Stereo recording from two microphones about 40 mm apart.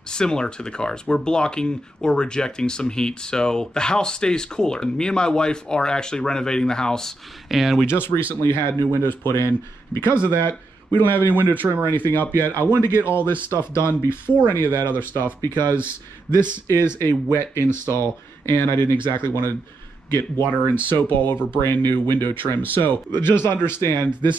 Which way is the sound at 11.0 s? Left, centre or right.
Left.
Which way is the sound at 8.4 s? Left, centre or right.
Left.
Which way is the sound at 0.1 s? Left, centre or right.
Centre.